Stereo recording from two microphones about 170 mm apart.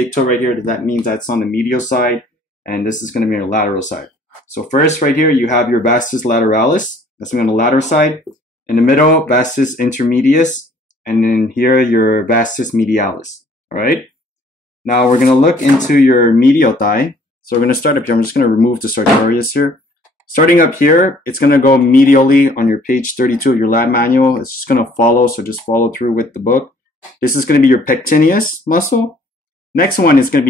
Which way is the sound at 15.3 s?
50° left (ahead or behind).